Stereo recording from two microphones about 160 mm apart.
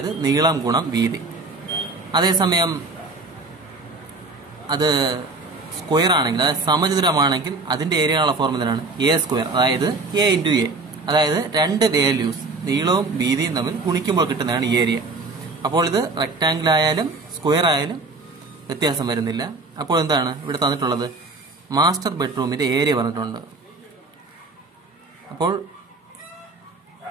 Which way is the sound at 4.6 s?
25° right (ahead or behind).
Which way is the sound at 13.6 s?
25° right (ahead or behind).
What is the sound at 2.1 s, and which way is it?
Speech, 25° right (ahead or behind).